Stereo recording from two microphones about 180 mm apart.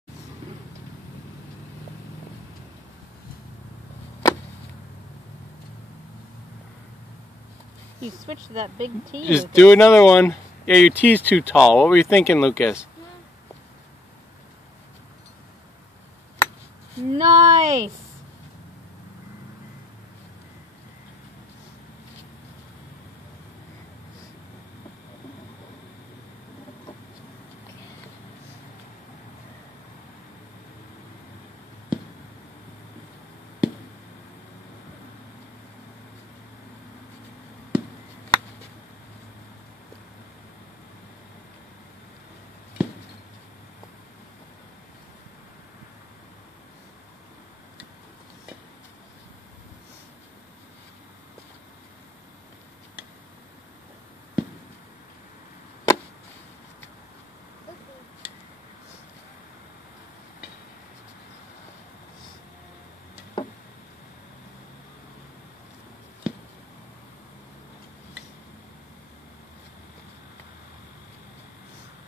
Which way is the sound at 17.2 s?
20° right (ahead or behind).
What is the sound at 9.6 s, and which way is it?
Speech, 10° left (ahead or behind).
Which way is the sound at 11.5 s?
Centre (ahead or behind).